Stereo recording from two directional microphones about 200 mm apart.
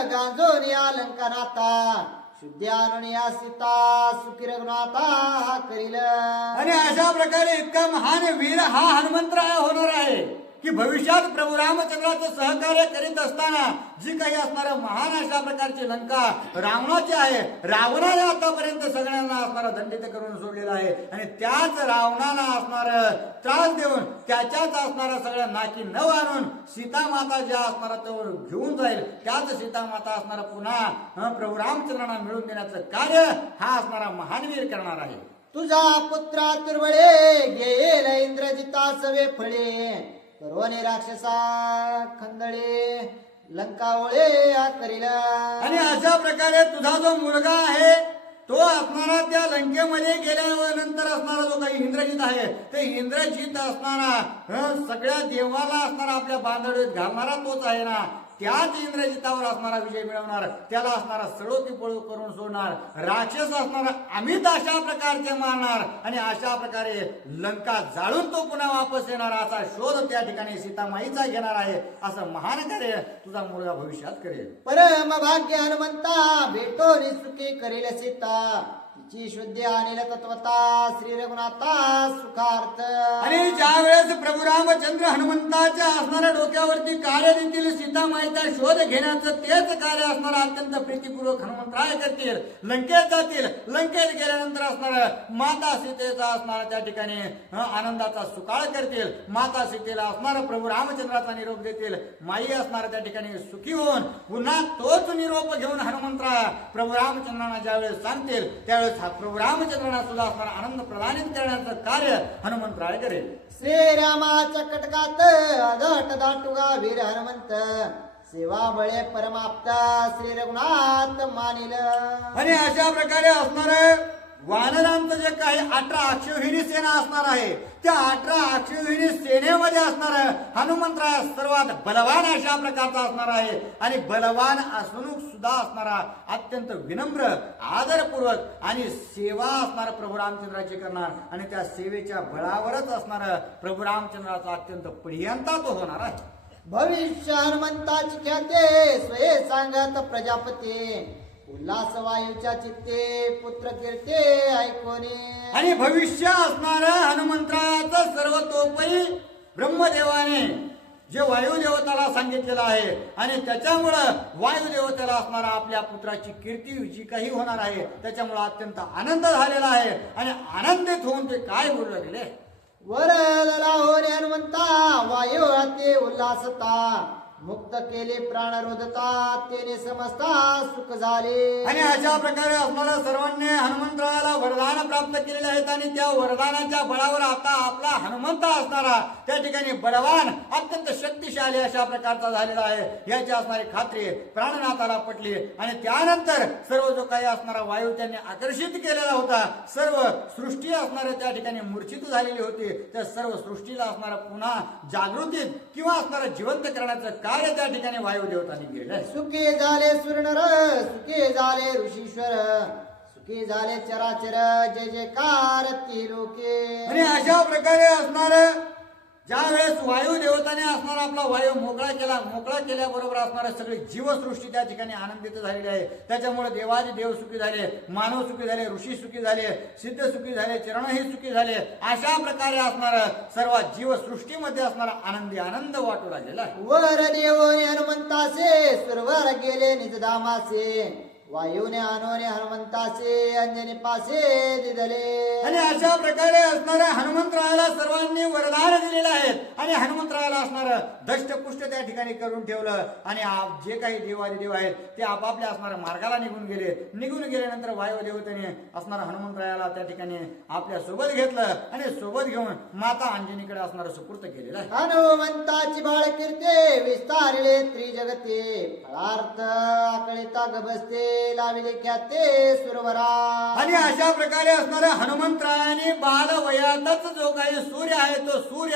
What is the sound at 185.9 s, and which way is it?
A man's voice, 10° left (ahead or behind).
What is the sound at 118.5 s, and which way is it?
Music, 20° right (ahead or behind).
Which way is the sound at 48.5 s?
10° left (ahead or behind).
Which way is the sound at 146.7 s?
20° right (ahead or behind).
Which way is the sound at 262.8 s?
10° left (ahead or behind).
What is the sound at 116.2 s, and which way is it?
Speech, 20° right (ahead or behind).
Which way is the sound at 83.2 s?
10° left (ahead or behind).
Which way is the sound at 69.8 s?
10° left (ahead or behind).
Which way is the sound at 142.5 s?
10° left (ahead or behind).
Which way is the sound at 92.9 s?
10° left (ahead or behind).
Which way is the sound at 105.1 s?
10° left (ahead or behind).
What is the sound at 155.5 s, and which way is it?
Speech, 10° left (ahead or behind).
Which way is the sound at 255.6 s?
10° left (ahead or behind).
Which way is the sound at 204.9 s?
10° left (ahead or behind).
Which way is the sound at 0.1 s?
20° right (ahead or behind).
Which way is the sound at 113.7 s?
20° right (ahead or behind).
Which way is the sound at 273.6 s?
10° left (ahead or behind).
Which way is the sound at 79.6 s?
20° right (ahead or behind).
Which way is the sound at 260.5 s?
10° left (ahead or behind).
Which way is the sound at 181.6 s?
10° left (ahead or behind).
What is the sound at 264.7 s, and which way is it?
Speech, 20° right (ahead or behind).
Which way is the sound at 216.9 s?
10° left (ahead or behind).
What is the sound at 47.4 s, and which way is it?
Music, 10° left (ahead or behind).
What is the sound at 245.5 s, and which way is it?
Speech, 10° left (ahead or behind).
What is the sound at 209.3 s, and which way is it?
Chant, 20° right (ahead or behind).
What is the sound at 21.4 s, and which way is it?
A man's voice, 10° left (ahead or behind).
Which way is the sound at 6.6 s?
10° left (ahead or behind).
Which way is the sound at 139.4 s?
10° left (ahead or behind).